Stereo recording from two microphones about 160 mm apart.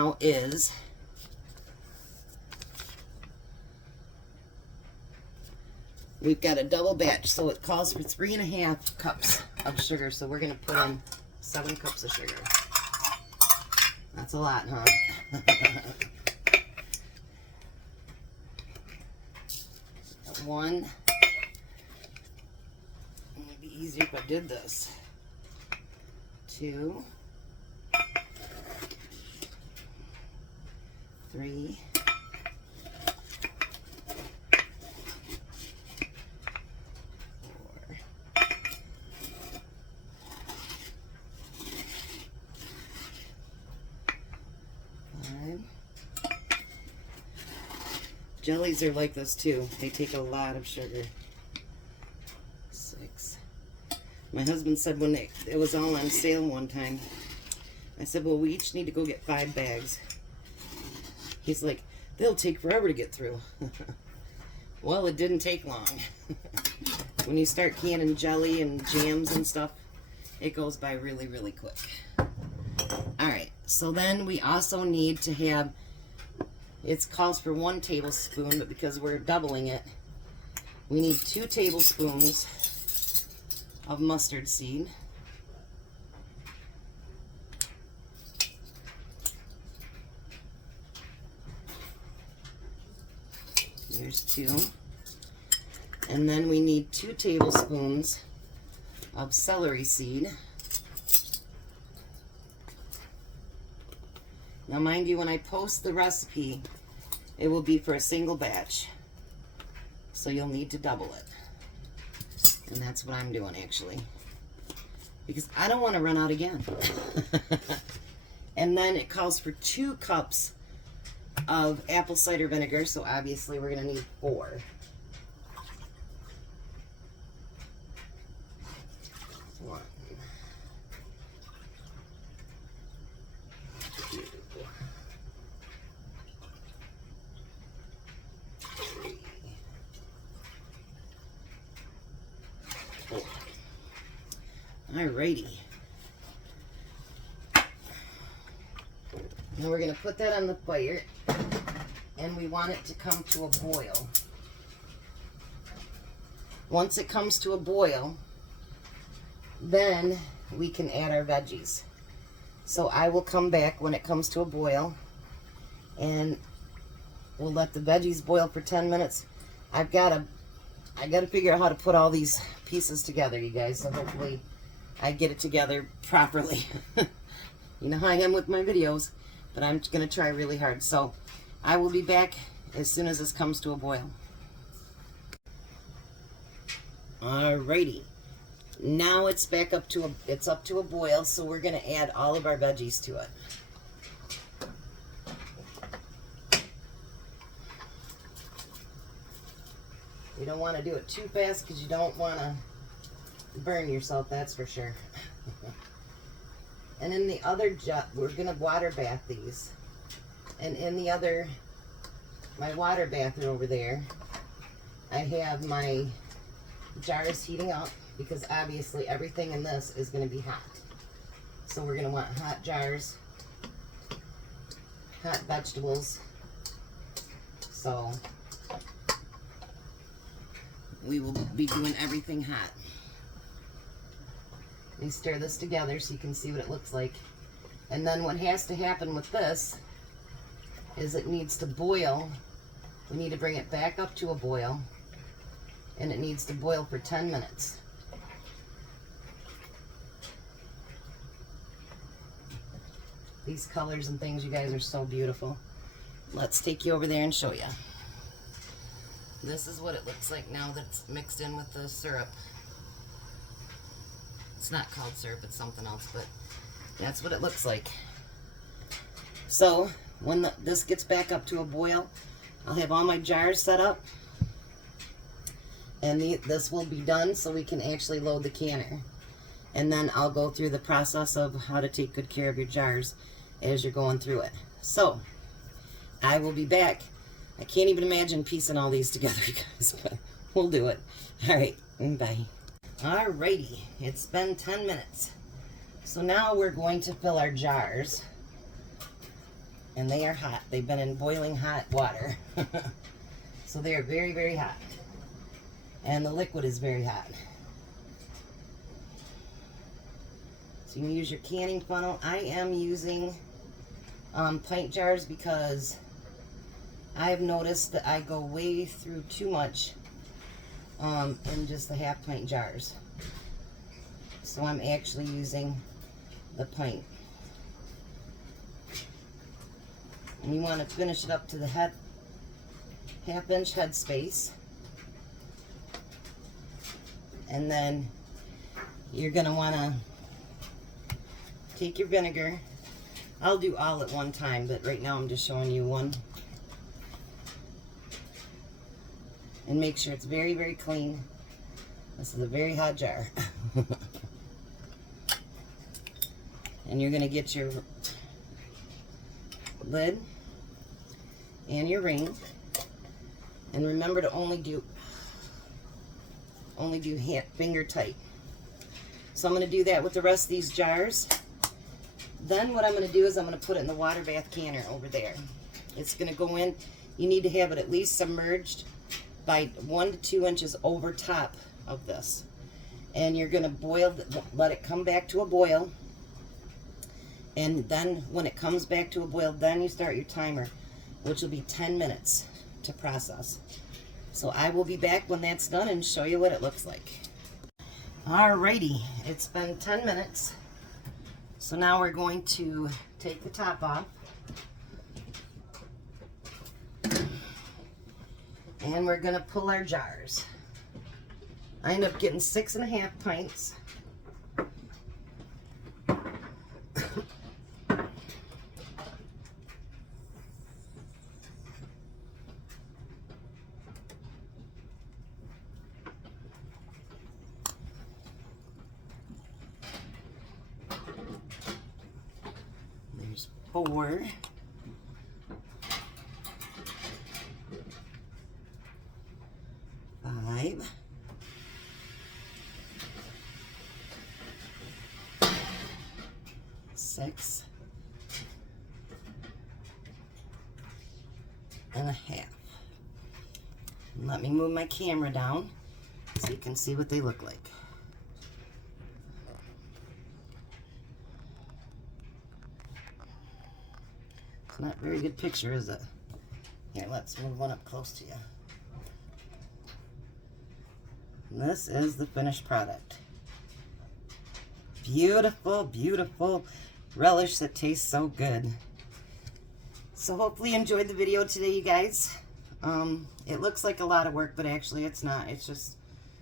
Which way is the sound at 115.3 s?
40° left (ahead or behind).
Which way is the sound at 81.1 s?
30° left (ahead or behind).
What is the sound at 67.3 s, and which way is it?
Speech, 45° left (ahead or behind).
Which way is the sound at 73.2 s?
45° left (ahead or behind).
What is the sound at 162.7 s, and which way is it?
Speech, 20° left (ahead or behind).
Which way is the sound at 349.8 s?
40° left (ahead or behind).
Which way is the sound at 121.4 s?
45° left (ahead or behind).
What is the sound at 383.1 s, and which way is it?
Speech, 40° left (ahead or behind).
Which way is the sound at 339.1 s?
35° left (ahead or behind).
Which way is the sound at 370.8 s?
40° left (ahead or behind).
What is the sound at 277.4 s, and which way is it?
Speech, 25° left (ahead or behind).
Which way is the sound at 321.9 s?
40° left (ahead or behind).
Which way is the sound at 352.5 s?
40° left (ahead or behind).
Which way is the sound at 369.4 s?
40° left (ahead or behind).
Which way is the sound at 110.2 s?
35° left (ahead or behind).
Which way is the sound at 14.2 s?
25° left (ahead or behind).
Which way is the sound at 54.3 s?
45° left (ahead or behind).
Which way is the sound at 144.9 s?
45° left (ahead or behind).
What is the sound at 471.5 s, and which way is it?
Speech, 40° left (ahead or behind).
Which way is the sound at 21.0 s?
5° left (ahead or behind).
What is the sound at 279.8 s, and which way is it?
Speech, 30° left (ahead or behind).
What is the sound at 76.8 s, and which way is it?
A woman's voice, 35° left (ahead or behind).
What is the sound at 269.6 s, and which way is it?
Speech, 30° left (ahead or behind).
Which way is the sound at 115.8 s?
40° left (ahead or behind).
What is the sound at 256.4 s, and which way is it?
Speech, 40° left (ahead or behind).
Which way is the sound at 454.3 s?
35° left (ahead or behind).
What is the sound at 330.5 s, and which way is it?
Speech, 45° left (ahead or behind).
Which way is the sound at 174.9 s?
25° left (ahead or behind).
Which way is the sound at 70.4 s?
45° left (ahead or behind).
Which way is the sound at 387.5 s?
40° left (ahead or behind).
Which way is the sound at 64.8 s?
40° left (ahead or behind).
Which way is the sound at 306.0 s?
35° left (ahead or behind).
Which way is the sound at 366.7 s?
45° left (ahead or behind).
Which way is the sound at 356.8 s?
35° left (ahead or behind).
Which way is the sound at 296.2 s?
40° left (ahead or behind).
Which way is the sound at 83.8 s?
35° left (ahead or behind).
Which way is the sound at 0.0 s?
35° left (ahead or behind).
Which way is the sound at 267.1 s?
45° left (ahead or behind).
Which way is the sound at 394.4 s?
40° left (ahead or behind).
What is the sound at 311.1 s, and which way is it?
Speech, 45° left (ahead or behind).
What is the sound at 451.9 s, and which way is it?
Speech, 30° left (ahead or behind).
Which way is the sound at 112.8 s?
35° left (ahead or behind).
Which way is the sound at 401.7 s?
35° left (ahead or behind).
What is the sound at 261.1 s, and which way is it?
Speech, 55° left (ahead or behind).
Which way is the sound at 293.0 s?
45° left (ahead or behind).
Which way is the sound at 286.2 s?
35° left (ahead or behind).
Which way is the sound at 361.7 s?
40° left (ahead or behind).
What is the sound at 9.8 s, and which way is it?
Speech, 35° left (ahead or behind).